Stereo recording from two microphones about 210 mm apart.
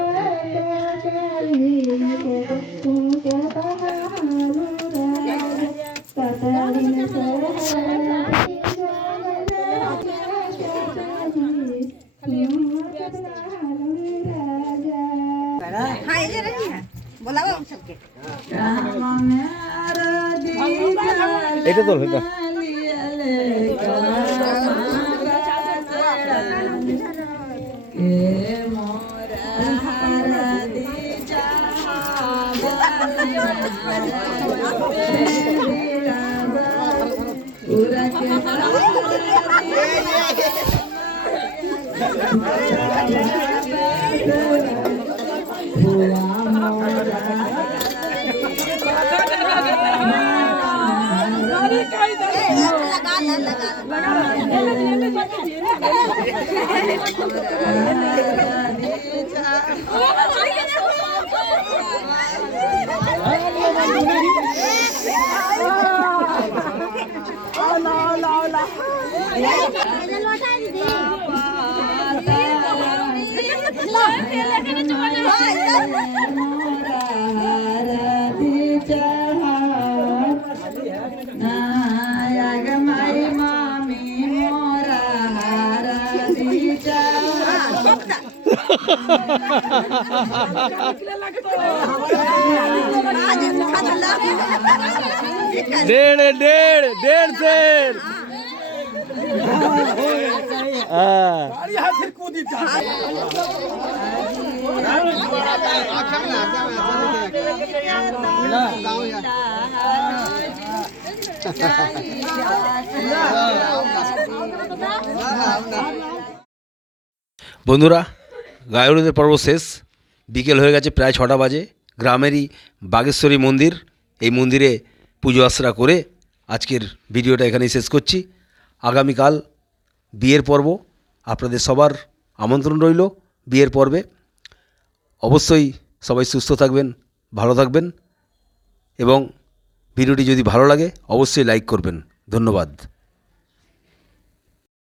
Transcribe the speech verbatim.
এটা তো এটা डेढ़ डेढ़ डेढ़ शेर বন্ধুরা গায়রীদের পর্ব শেষ। বিকেল হয়ে গেছে, প্রায় ছটা বাজে। গ্রামেরই বাগেশ্বরী মন্দির, এই মন্দিরে পুজো আশ্রা করে আজকের ভিডিওটা এখানেই শেষ করছি। আগামীকাল বিয়ের পর্ব, আপনাদের সবার আমন্ত্রণ রইল বিয়ের পর্বে। অবশ্যই সবাই সুস্থ থাকবেন, ভালো থাকবেন এবং ভিডিওটি যদি ভালো লাগে অবশ্যই লাইক করবেন। ধন্যবাদ।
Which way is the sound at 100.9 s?
15° right (ahead or behind).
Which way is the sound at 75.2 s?
45° left (ahead or behind).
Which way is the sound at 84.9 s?
50° left (ahead or behind).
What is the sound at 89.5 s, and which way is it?
Speech, 30° right (ahead or behind).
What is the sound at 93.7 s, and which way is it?
A woman's voice, 55° left (ahead or behind).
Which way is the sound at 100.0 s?
40° right (ahead or behind).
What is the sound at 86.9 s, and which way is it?
Child singing, 30° right (ahead or behind).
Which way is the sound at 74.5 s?
Centre (ahead or behind).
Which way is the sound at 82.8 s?
50° left (ahead or behind).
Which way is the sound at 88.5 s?
30° right (ahead or behind).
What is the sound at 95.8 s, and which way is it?
Speech, 30° right (ahead or behind).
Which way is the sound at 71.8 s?
45° left (ahead or behind).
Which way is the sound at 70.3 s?
60° left (ahead or behind).